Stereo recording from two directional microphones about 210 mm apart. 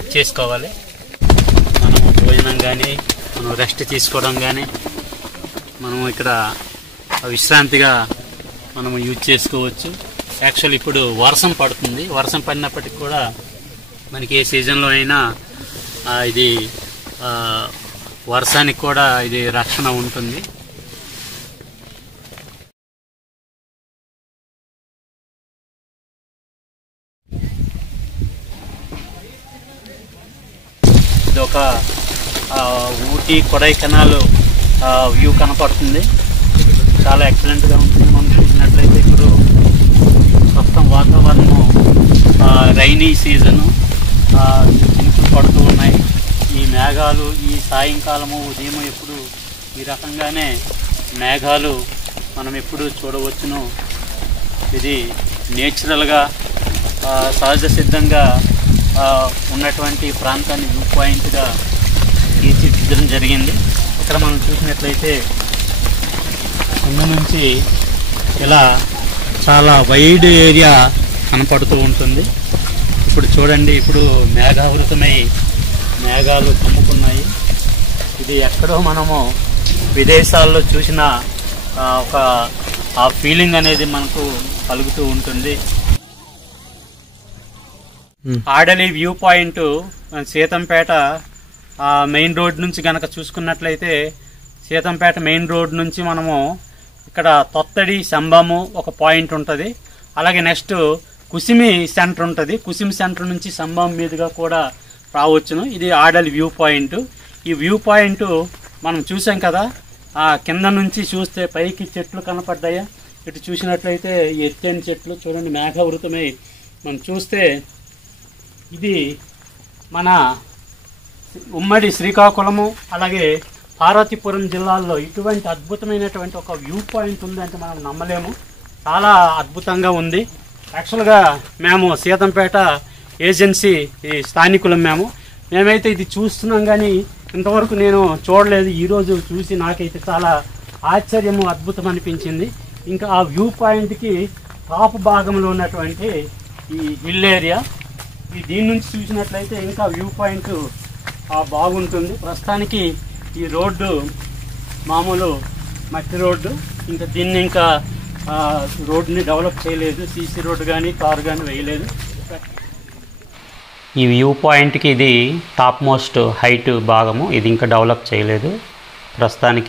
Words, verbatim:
చేసుకోవాలి. మనం భోజనం కానీ మనం రెస్ట్ తీసుకోవడం కానీ మనం ఇక్కడ విశ్రాంతిగా మనం యూజ్ చేసుకోవచ్చు. యాక్చువల్ ఇప్పుడు వర్షం పడుతుంది. వర్షం పడినప్పటికి కూడా మనకి ఏ సీజన్లో అయినా ఇది వర్షానికి కూడా ఇది రక్షణ ఉంటుంది. ఇది ఒక ఊటీ కొడైకెనాల్ వ్యూ కనపడుతుంది. చాలా ఎక్సలెంట్గా ఉంటుంది. మనం చూసినట్లయితే ఇప్పుడు ప్రస్తుతం వాతావరణం రైనీ సీజను, చినుకులు పడుతూ ఉన్నాయి. ఈ మేఘాలు ఈ సాయంకాలము ఉదయం ఎప్పుడు ఈ రకంగానే మేఘాలు మనం ఎప్పుడు చూడవచ్చును. ఇది నేచురల్గా సహజ సిద్ధంగా ఉన్నటువంటి ప్రాంతాన్ని వ్యూ పాయింట్గా తీర్చిదిద్దడం జరిగింది. ఇక్కడ మనం చూసినట్లయితే కింద నుంచి ఇలా చాలా వైడ్ ఏరియా కనపడుతూ ఉంటుంది. ఇప్పుడు చూడండి, ఇప్పుడు మేఘావృతమై మేఘాలు కమ్ముకున్నాయి. ఇది ఎక్కడో మనము విదేశాల్లో చూసిన ఒక ఆ ఫీలింగ్ అనేది మనకు కలుగుతూ ఉంటుంది. Adali view point Seethampeta main road నుంచి కనుక చూసుకున్నట్లయితే సీతంపేట మెయిన్ రోడ్ నుంచి మనము ఇక్కడ తొత్తడి సంబము ఒక పాయింట్ ఉంటుంది. అలాగే నెక్స్ట్ కుసిమి సెంటర్ ఉంటుంది. కుసిమి సెంటర్ నుంచి సంబం మీదుగా కూడా రావచ్చును. ఇది ఆడలి వ్యూ పాయింట్. ఈ వ్యూ పాయింట్ మనం చూసాం కదా, ఆ కింద నుంచి చూస్తే పైకి చెట్లు కనపడ్డాయా. ఇటు చూసినట్లయితే ఎత్తైన చెట్లు చూడండి మేఘావృతమై మనం చూస్తే ఇది మన ఉమ్మడి శ్రీకాకుళము అలాగే పార్వతీపురం జిల్లాల్లో ఇటువంటి అద్భుతమైనటువంటి ఒక వ్యూ పాయింట్ ఉందంటే మనం నమ్మలేము. చాలా అద్భుతంగా ఉంది. యాక్చువల్గా మేము సీతంపేట ఏజెన్సీ స్థానికులం. మేము మేమైతే ఇది చూస్తున్నాం కానీ ఇంతవరకు నేను చూడలేదు. ఈరోజు చూసి నాకైతే చాలా ఆశ్చర్యము అద్భుతం అనిపించింది. ఇంకా ఆ వ్యూ పాయింట్కి టాప్ భాగంలో ఉన్నటువంటి ఈ హిల్ ఏరియా, ఈ దీని నుంచి చూసినట్లయితే ఇంకా వ్యూ పాయింట్ బాగుంటుంది. ప్రస్తుతానికి ఈ రోడ్డు మామూలు మట్టి రోడ్డు, ఇంకా దీన్ని ఇంకా రోడ్డుని డెవలప్ చేయలేదు. సీసీ రోడ్డు కానీ కారు కానీ వేయలేదు. ఈ వ్యూ పాయింట్కి ఇది టాప్ మోస్ట్ హైట్ భాగము, ఇది ఇంకా డెవలప్ చేయలేదు ప్రస్తుతానికి.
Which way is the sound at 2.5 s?
20° left (ahead or behind).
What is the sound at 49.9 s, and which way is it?
Speech, centre (ahead or behind).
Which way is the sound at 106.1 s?
5° left (ahead or behind).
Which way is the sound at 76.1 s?
35° right (ahead or behind).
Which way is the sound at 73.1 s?
55° right (ahead or behind).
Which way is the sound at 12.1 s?
10° right (ahead or behind).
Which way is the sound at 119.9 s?
25° left (ahead or behind).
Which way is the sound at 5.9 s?
5° right (ahead or behind).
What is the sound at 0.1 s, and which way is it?
Speech, 5° right (ahead or behind).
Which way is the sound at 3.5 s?
5° right (ahead or behind).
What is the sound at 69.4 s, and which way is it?
Speech, 55° right (ahead or behind).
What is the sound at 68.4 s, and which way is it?
Speech, 40° right (ahead or behind).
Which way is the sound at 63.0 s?
Centre (ahead or behind).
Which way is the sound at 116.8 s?
40° left (ahead or behind).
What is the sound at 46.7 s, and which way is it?
Speech, centre (ahead or behind).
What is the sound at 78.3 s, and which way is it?
Speech, 20° right (ahead or behind).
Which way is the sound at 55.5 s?
Centre (ahead or behind).